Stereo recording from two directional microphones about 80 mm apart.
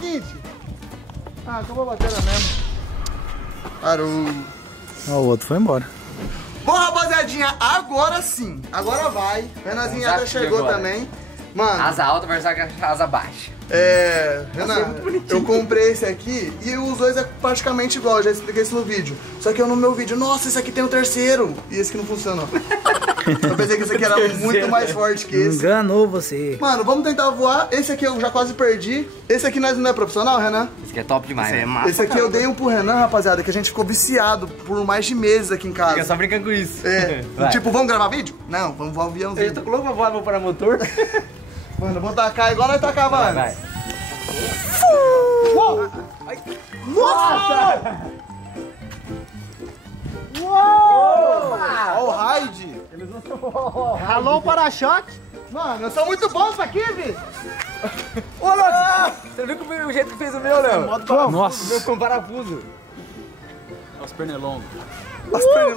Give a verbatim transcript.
Ah, acabou a bateria mesmo. Parou. Ó, o outro foi embora. Bom, rapaziadinha, agora sim. Agora vai. Renanzinho já chegou agora. Também. Mano. Asa alta versus asa baixa. É, Renan, eu comprei esse aqui e os dois é praticamente igual, eu já expliquei isso no vídeo. Só que eu no meu vídeo, nossa, esse aqui tem o terceiro. E esse que não funcionou. Eu pensei que esse aqui era muito mais forte que esse. Enganou você. Mano, vamos tentar voar. Esse aqui eu já quase perdi. Esse aqui nós não é profissional, Renan? Esse aqui é top demais. Esse, é massa, esse aqui cara. Eu dei um pro Renan, rapaziada, que a gente ficou viciado por mais de meses aqui em casa. Fica só brincando com isso. É. Tipo, vamos gravar vídeo? Não, vamos voar um aviãozinho. Eu tô louco pra voar no paramotor. Mano, vamos tacar igual nós tacava antes. Vai, vai. Nossa! Uou! Olha o raid! Ralou o para-choque! Mano, eu sou muito bom isso aqui, vi! Ô, louco! Você viu que o jeito que fez o meu, Léo? Nossa! O meu com parafuso. Olha os pernilongos. Os pernilongos.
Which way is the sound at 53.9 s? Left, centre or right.
Left.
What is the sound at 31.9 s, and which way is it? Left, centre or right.
Speech, left.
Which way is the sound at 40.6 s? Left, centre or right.
Left.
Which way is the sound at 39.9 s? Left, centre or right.
Left.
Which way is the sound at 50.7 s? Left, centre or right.
Left.